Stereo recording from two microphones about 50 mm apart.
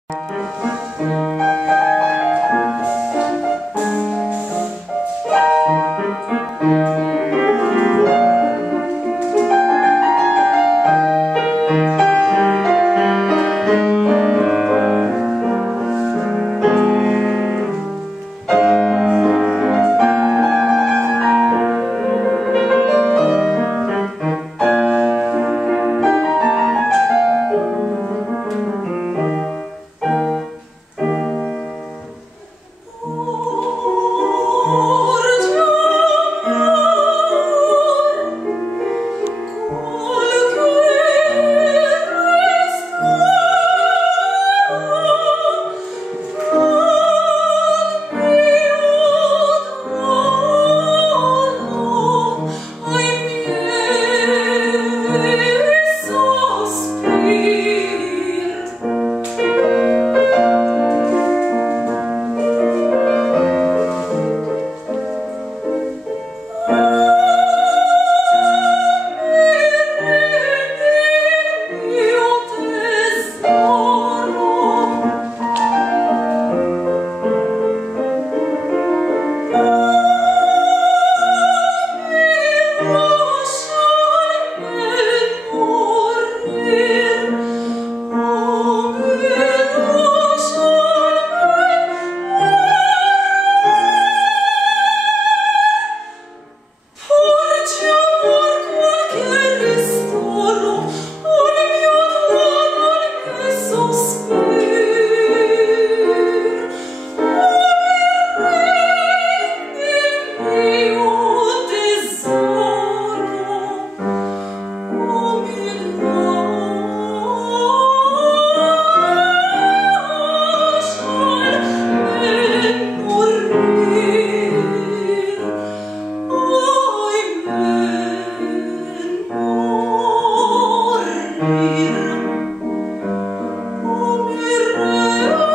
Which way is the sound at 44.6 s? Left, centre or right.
Centre.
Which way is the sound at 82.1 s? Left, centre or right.
Centre.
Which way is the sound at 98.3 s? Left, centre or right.
Centre.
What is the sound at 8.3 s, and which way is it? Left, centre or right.
Music, centre.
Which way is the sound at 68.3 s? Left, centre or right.
Centre.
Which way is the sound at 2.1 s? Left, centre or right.
Centre.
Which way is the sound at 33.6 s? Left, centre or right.
Centre.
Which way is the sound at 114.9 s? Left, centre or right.
Centre.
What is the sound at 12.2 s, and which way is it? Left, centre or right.
Music, centre.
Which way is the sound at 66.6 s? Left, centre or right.
Centre.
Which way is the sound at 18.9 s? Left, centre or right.
Centre.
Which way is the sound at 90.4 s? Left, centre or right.
Centre.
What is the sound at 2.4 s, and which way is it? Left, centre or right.
Music, centre.